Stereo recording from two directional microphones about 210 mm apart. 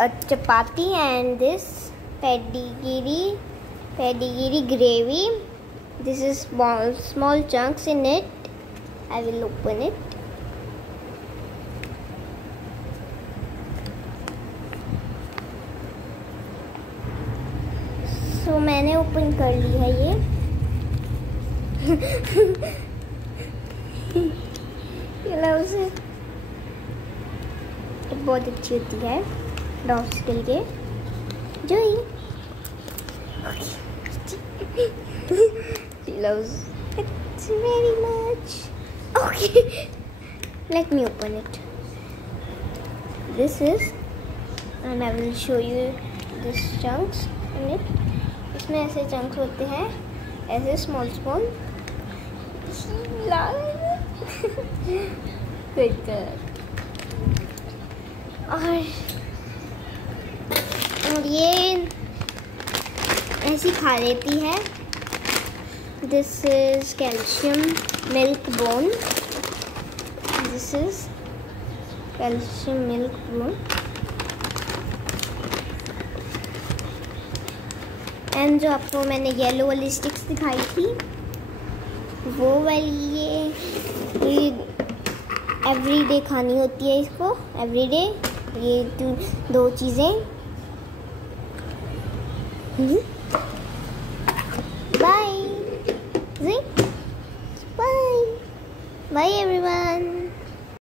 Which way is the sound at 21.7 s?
15° right (ahead or behind).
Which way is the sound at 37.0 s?
5° right (ahead or behind).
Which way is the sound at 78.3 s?
5° right (ahead or behind).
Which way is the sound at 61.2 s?
5° right (ahead or behind).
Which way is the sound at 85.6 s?
20° right (ahead or behind).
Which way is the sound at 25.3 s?
10° right (ahead or behind).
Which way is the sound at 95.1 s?
10° right (ahead or behind).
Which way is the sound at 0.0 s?
5° right (ahead or behind).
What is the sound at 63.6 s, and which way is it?
Speech, 10° right (ahead or behind).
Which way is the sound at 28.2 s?
5° right (ahead or behind).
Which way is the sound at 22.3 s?
10° right (ahead or behind).